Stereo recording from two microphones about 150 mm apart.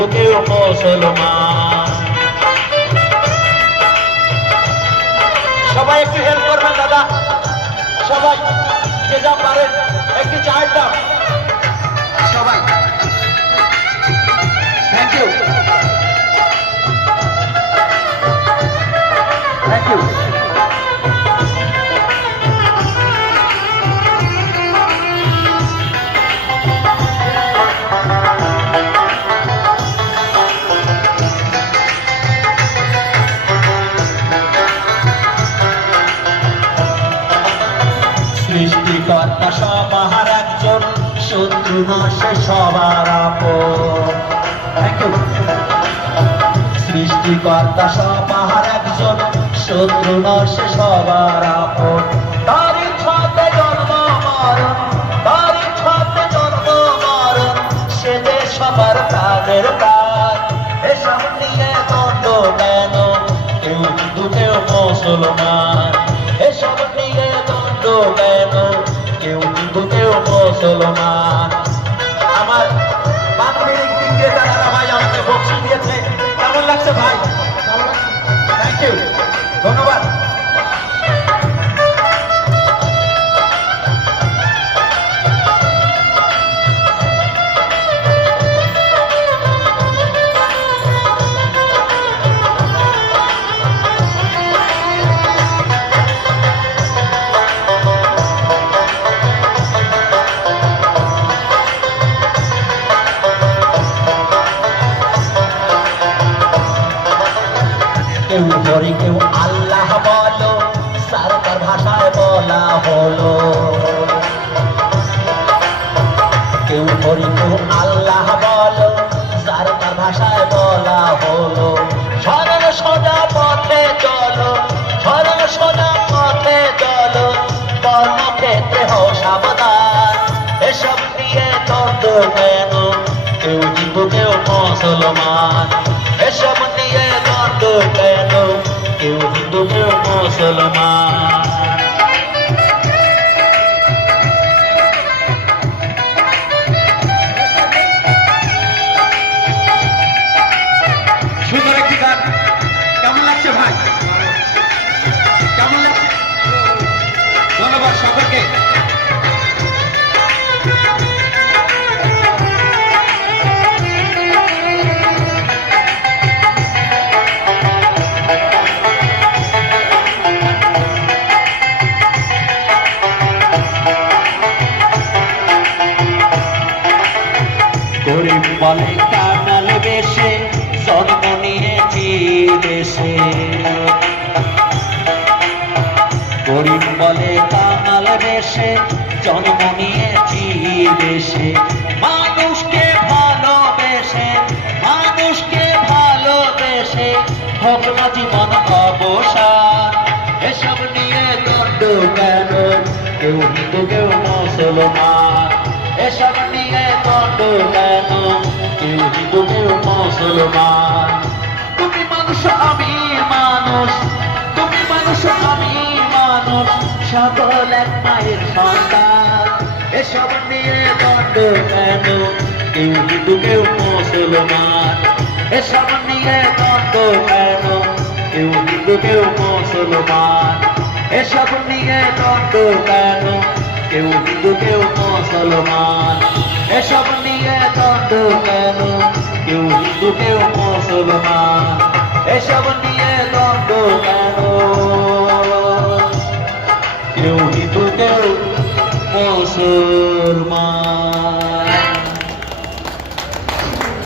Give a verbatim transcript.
কেউ মুসলমান। সবাই একটু হেল্প করবেন দাদা, সবাই যে যা পারেন একটু চায়ের দাও সবাই। Thank you thank you. সৃষ্টিকর্তা সবার একজন, শত্রু নয় সবার আপন। সৃষ্টিকর্তা সবার একজন, শত্রু নয় সবার আপন। তার ইচ্ছাতে জন্ম মরণ, তার ইচ্ছাতে জন্ম মরণ, সে যে সবার প্রাণের প্রাণ। এসব নিয়ে দ্বন্দ্ব কেন, কেউ হিন্দু কেউ মুসলমান। এসব নিয়ে দ্বন্দ্ব কেন, কেউ হিন্দু কেউ মুসলমান। আমার বান্ধবীর বিক্রেতারা ভাই আমাকে বকশিশ দিয়েছে, কেমন লাগছে ভাই? থ্যাংক ইউ, ধন্যবাদ। কেউ ধরে কেউ আল্লাহ বলো, সরকার ভাষায় বলা হলো। কেউ ধরে কেউ আল্লাহ বলো, সরকার ভাষায় বলা হলো। সরল সোজা পথে চলো, সরল সোজা পথে চলো, কর্মক্ষেত্রে হও সাবধান। এসব নিয়ে দ্বন্দ্ব কেন, কেউ হিন্দু কেউ মুসলমান। এসব নিয়ে দ্বন্দ্ব কেন, কেউ হিন্দু কেউ মুসলমান। সুন্দর একটি গান, কেমন লাগছে ভাই? কেমন লাগছে? ধন্যবাদ সকলকে। গরিব বলে কানাল বেশে, জন্ম নিয়েছি দেশে। গরিব বলে কানাল বেশে, জন্ম নিয়েছি দেশে। মানুষকে ভালোবেসে, মানুষকে ভালোবেসে, হোক না জীবন অবসান। এসব নিয়ে দ্বন্দ্ব কেন, কেউ হিন্দু কেউ মুসলমান। এসব নিয়ে দ্বন্দ্ব কেন, কেউ হিন্দু কেউ মুসলমান। তুমি মানুষ আমি মানুষ, তুমি মানুষ আমি মানুষ, সকল এক মায়ের সন্তান। এসব নিয়ে দ্বন্দ্ব কেন, কেউ হিন্দু কেউ মুসলমান। এসব নিয়ে দ্বন্দ্ব কেন, কেউ হিন্দু কেউ মুসলমান। এসব নিয়ে দ্বন্দ্ব কেন, কেউ হিন্দু কেউ মুসলমান। এসব নিয়ে দ্বন্দ্ব কেন, কেউ হিন্দু কেউ মুসলমান। এসব নিয়ে দ্বন্দ্ব কেন, কেউ হিন্দু কেউ মুসলমান।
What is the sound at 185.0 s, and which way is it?
Music, 45° right (ahead or behind).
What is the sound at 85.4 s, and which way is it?
Music, 35° right (ahead or behind).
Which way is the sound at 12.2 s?
90° right.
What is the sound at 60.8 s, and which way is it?
Music, 15° right (ahead or behind).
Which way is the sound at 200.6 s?
80° right.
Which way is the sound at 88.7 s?
35° right (ahead or behind).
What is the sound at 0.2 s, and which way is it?
Music, 55° right (ahead or behind).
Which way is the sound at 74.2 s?
15° right (ahead or behind).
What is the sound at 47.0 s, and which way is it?
Music, 10° right (ahead or behind).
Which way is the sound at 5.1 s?
55° right (ahead or behind).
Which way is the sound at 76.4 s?
20° left (ahead or behind).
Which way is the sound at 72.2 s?
30° right (ahead or behind).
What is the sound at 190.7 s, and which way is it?
Music, 50° right (ahead or behind).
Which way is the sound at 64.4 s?
35° right (ahead or behind).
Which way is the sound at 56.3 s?
Centre (ahead or behind).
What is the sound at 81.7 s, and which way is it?
Music, 20° right (ahead or behind).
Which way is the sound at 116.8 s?
25° right (ahead or behind).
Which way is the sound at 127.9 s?
25° right (ahead or behind).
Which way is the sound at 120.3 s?
25° right (ahead or behind).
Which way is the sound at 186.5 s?
55° right (ahead or behind).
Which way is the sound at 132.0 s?
25° right (ahead or behind).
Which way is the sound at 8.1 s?
35° right (ahead or behind).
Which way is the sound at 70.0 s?
35° right (ahead or behind).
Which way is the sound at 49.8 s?
5° right (ahead or behind).